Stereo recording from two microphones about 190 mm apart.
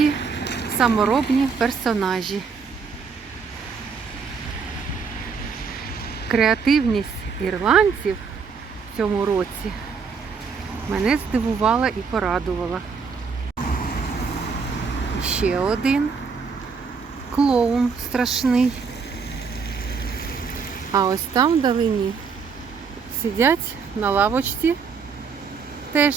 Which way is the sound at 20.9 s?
20° right (ahead or behind).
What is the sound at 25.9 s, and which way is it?
Speech, 10° right (ahead or behind).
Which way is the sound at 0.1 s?
65° left (ahead or behind).